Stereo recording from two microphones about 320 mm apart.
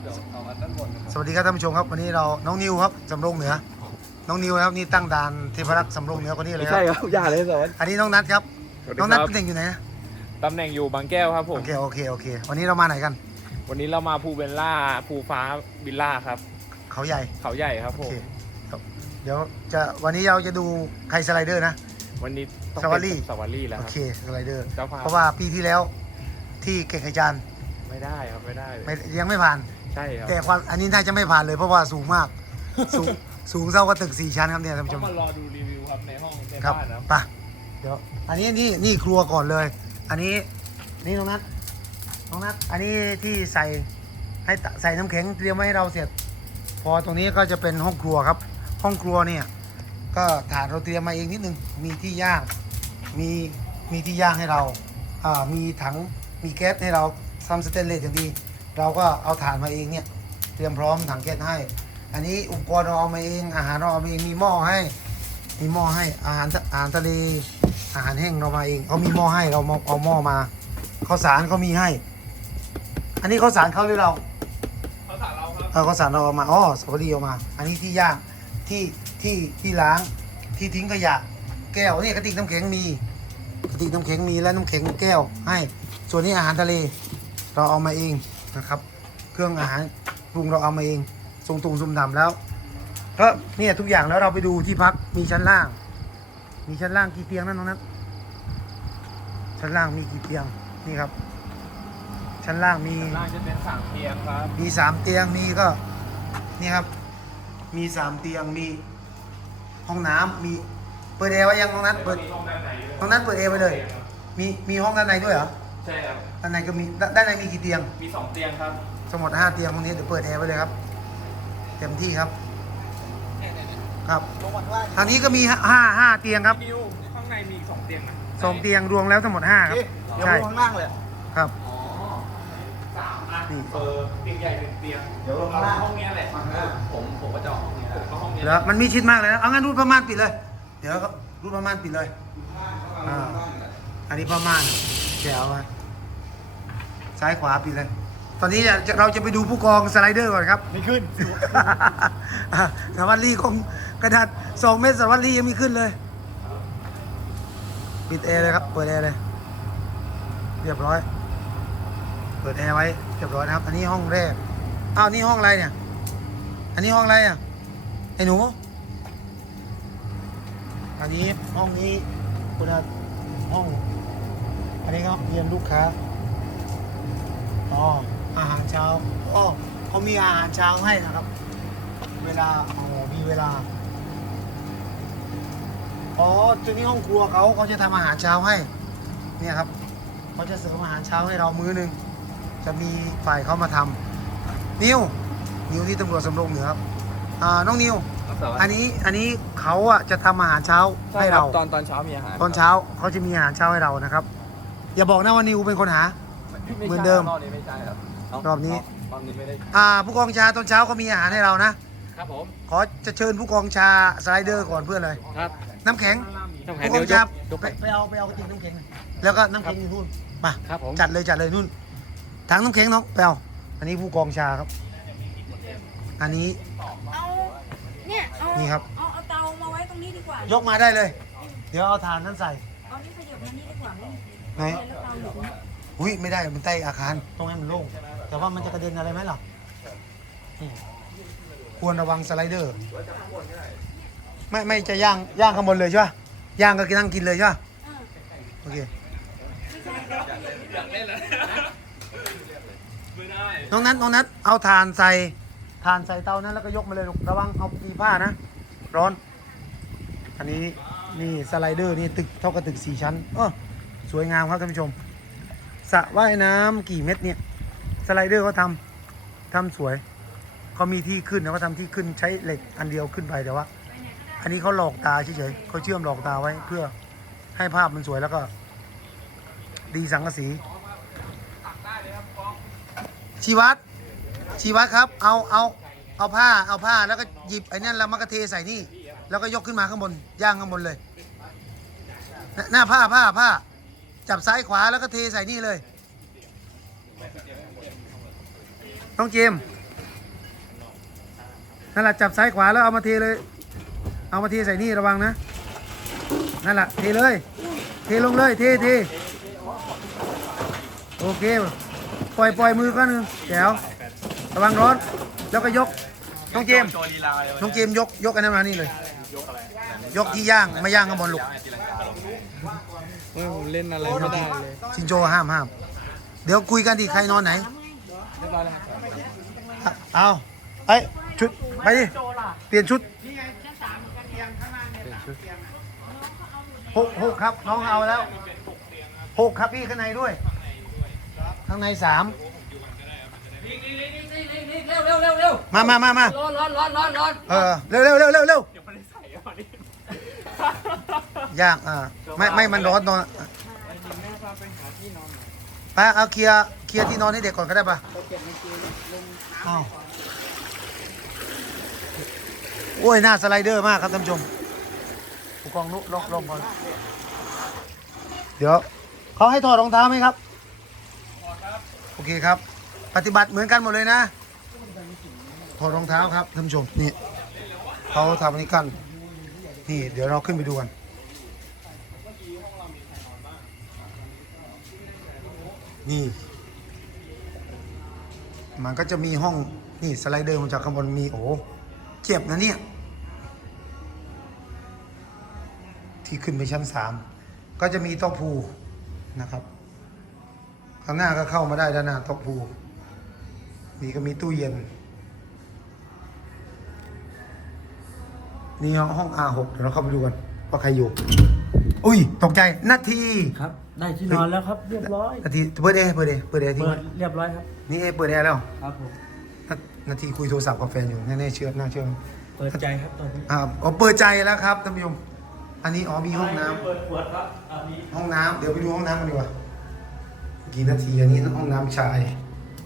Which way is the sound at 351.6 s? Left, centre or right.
Centre.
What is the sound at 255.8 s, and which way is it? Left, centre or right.
Speech, centre.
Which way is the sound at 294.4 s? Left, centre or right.
Centre.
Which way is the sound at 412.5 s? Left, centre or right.
Centre.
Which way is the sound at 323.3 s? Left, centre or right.
Right.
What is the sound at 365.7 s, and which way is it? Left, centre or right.
A man's voice, centre.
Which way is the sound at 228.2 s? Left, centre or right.
Right.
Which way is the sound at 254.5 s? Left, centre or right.
Centre.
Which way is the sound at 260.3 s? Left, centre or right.
Centre.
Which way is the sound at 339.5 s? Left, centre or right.
Centre.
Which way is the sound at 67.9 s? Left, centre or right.
Centre.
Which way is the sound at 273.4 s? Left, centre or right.
Centre.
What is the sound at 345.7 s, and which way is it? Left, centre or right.
A man's voice, centre.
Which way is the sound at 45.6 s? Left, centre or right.
Centre.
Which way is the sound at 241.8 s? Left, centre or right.
Centre.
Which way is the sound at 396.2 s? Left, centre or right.
Centre.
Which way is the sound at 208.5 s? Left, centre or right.
Centre.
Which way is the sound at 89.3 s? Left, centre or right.
Centre.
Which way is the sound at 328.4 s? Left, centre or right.
Right.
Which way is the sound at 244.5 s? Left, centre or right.
Centre.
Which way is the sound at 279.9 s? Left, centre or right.
Centre.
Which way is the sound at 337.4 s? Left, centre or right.
Centre.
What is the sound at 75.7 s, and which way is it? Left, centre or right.
Speech, centre.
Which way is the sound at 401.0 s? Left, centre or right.
Centre.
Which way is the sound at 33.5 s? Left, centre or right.
Centre.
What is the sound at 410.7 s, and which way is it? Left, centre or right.
A man's voice, centre.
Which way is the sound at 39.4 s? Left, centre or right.
Centre.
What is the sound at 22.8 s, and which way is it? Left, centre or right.
Speech, centre.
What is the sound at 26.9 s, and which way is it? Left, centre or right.
Speech, centre.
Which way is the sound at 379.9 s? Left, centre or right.
Centre.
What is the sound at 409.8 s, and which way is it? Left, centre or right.
Speech, centre.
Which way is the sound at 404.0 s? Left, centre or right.
Centre.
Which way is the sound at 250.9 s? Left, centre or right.
Right.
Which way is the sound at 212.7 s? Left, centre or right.
Centre.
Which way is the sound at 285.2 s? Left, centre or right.
Centre.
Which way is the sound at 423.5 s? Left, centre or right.
Centre.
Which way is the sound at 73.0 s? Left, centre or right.
Centre.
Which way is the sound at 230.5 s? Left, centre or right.
Centre.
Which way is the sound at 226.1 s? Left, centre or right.
Centre.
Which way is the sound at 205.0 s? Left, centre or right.
Centre.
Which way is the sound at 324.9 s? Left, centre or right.
Centre.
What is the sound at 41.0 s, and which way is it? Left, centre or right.
Speech, centre.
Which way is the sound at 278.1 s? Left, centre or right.
Centre.